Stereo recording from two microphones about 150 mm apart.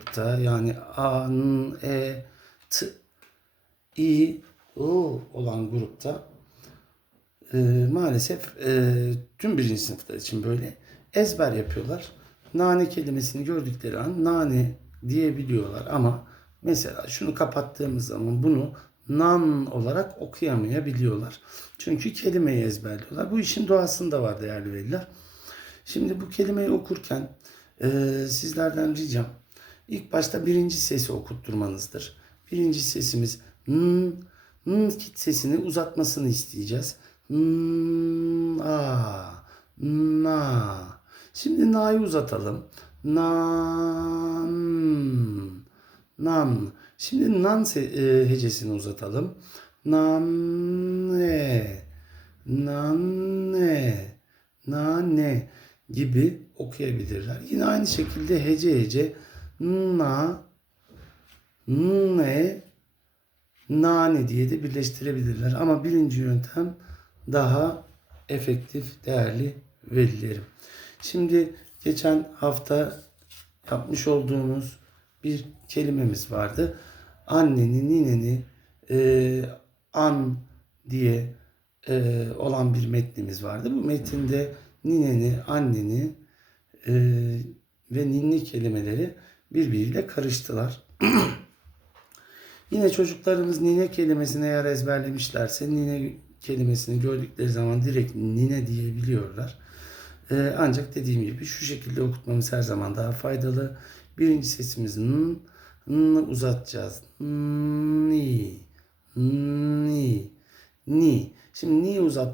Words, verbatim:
yani A, N, E, T, I, I olan grupta e, maalesef e, tüm birinci sınıflar için böyle ezber yapıyorlar. Nane kelimesini gördükleri an nane diyebiliyorlar ama mesela şunu kapattığımız zaman bunu nan olarak okuyamayabiliyorlar. Çünkü kelimeyi ezberliyorlar. Bu işin doğasında var değerli veliler. Şimdi bu kelimeyi okurken e, sizlerden ricam ilk başta birinci sesi okutturmanızdır. Birinci sesimiz n, n sesini uzatmasını isteyeceğiz. N, a, na. Şimdi na'yı uzatalım. Nan, nan. Şimdi nan e, hecesini uzatalım. Nanne, nanne, nane gibi okuyabilirler. Yine aynı şekilde hece hece na, ne, nane diye de birleştirebilirler. Ama birinci yöntem daha efektif değerli velilerim. Şimdi geçen hafta yapmış olduğumuz bir kelimemiz vardı. Anneni, nineni, e, an diye e, olan bir metnimiz vardı. Bu metinde nineni, anneni e, ve ninni kelimeleri birbiriyle karıştılar. Yine çocuklarımız nine kelimesini eğer ezberlemişlerse nine kelimesini gördükleri zaman direkt nine diyebiliyorlar. Ee, ancak dediğim gibi şu şekilde okutmamız her zaman daha faydalı. Birinci sesimiz n, n uzatacağız. Ni, ni, ni. Şimdi ni uzat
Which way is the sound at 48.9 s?
30° left (ahead or behind).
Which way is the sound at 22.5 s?
25° left (ahead or behind).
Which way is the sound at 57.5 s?
30° left (ahead or behind).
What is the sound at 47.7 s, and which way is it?
Mantra, 30° left (ahead or behind).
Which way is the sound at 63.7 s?
25° left (ahead or behind).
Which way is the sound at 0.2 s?
30° left (ahead or behind).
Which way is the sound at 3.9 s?
35° left (ahead or behind).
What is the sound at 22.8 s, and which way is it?
Mantra, 25° left (ahead or behind).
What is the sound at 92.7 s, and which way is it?
Speech, 30° left (ahead or behind).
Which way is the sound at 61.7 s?
25° left (ahead or behind).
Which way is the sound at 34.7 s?
30° left (ahead or behind).